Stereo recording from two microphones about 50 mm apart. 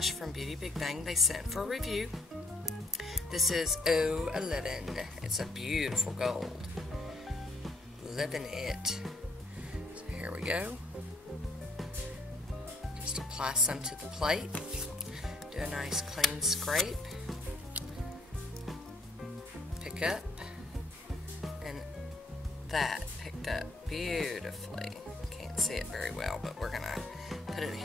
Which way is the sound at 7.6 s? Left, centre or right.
Centre.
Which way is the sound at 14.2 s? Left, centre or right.
Centre.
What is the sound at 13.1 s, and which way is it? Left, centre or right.
Music, centre.